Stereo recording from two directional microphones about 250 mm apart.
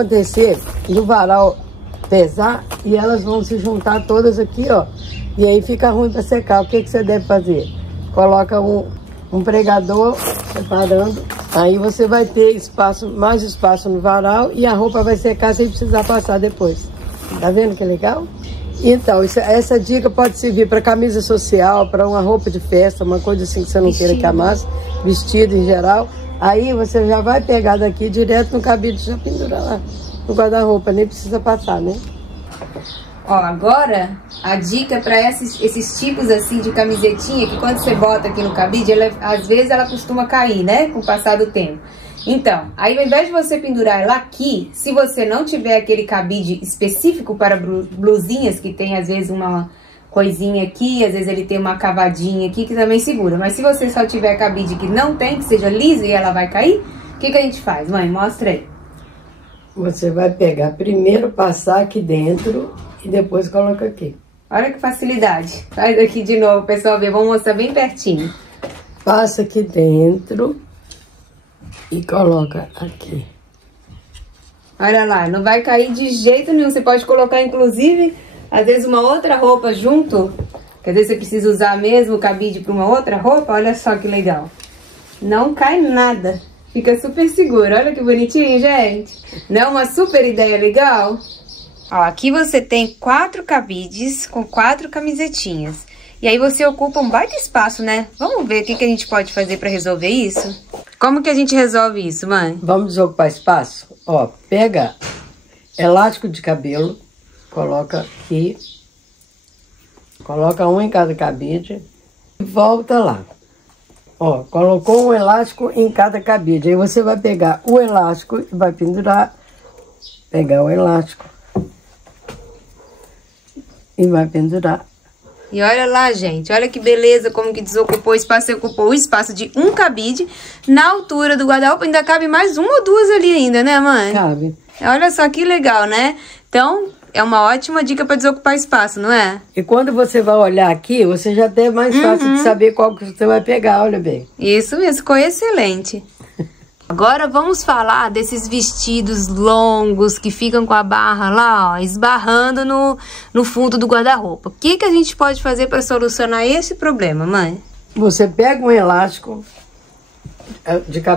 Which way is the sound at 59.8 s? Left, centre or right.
Centre.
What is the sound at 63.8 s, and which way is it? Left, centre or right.
Speech, centre.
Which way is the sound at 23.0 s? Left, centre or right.
Centre.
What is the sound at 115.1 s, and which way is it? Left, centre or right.
Speech, centre.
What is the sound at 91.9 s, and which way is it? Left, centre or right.
A woman's voice, centre.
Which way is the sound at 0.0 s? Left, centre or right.
Centre.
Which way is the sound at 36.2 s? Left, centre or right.
Centre.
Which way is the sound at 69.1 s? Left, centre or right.
Centre.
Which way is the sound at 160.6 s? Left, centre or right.
Centre.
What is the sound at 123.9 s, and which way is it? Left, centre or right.
Speech, centre.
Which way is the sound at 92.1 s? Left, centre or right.
Centre.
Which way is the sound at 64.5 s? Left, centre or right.
Centre.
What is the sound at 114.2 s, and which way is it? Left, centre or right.
Speech, centre.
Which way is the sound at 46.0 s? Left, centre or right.
Centre.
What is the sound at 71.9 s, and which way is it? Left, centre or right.
Speech, centre.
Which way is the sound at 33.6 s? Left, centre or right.
Centre.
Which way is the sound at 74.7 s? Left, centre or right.
Centre.